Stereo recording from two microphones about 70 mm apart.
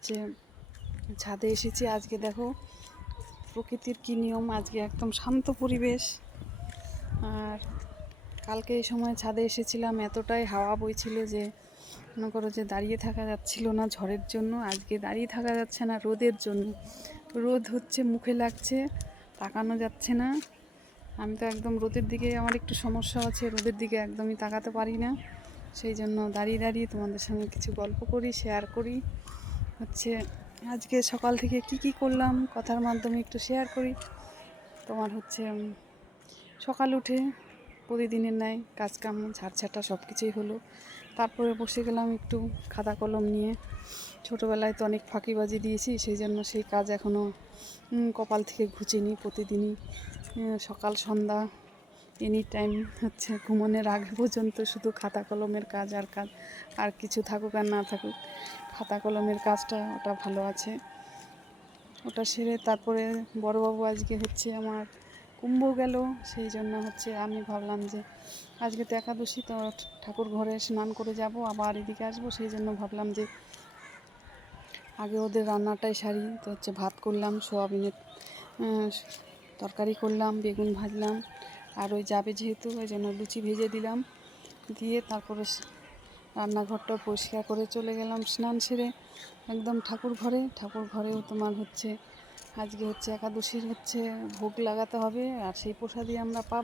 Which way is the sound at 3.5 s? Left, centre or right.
Right.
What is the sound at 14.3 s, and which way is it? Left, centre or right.
A woman's voice, centre.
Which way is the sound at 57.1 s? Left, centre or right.
Right.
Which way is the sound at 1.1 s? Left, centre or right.
Right.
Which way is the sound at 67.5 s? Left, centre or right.
Right.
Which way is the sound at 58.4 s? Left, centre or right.
Right.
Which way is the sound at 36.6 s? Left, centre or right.
Right.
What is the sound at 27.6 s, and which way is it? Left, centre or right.
Speech, right.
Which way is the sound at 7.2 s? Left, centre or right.
Right.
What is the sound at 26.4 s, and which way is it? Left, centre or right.
Speech, right.